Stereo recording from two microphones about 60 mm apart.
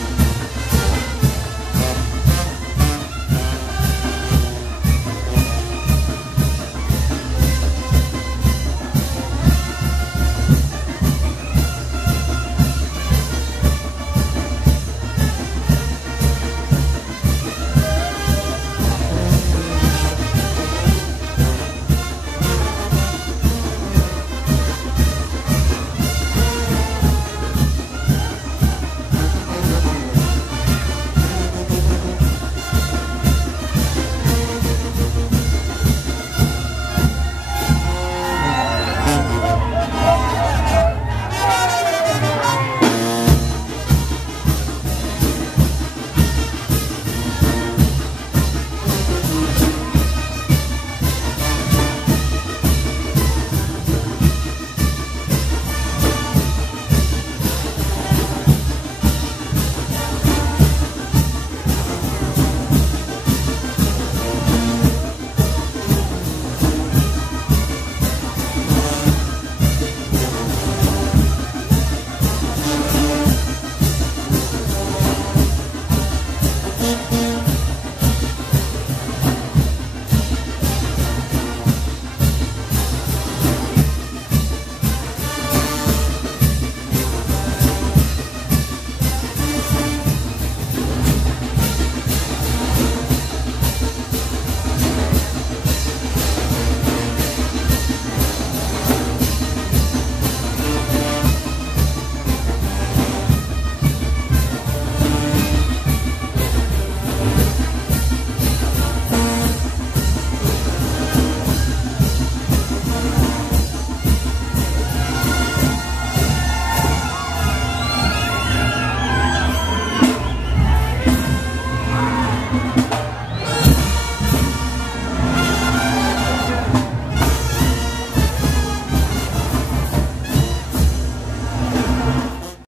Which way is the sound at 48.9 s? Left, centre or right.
Centre.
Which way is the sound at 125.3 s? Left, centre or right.
Centre.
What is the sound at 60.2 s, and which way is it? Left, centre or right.
Music, left.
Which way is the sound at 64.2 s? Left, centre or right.
Left.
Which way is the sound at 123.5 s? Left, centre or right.
Left.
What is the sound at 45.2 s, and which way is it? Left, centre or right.
Music, centre.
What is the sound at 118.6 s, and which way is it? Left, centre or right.
Music, left.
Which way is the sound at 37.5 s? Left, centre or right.
Centre.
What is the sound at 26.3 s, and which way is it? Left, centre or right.
Music, right.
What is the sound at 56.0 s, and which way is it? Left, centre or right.
Music, centre.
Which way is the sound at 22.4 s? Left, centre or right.
Right.